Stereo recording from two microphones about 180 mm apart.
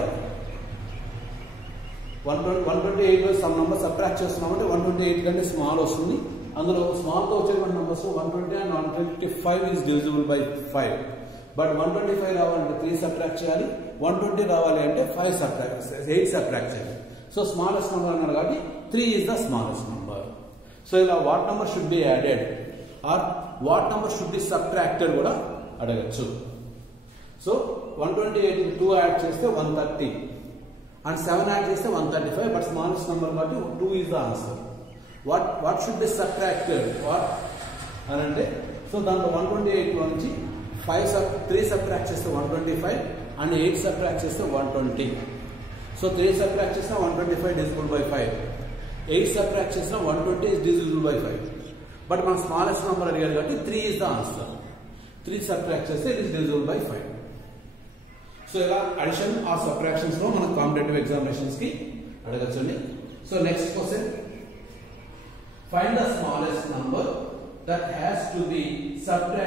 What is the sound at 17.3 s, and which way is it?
A man's voice, 25° left (ahead or behind).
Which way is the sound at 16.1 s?
15° left (ahead or behind).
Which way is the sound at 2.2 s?
20° left (ahead or behind).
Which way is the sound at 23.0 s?
35° right (ahead or behind).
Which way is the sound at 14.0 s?
35° left (ahead or behind).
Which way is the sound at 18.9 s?
20° left (ahead or behind).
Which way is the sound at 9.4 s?
35° left (ahead or behind).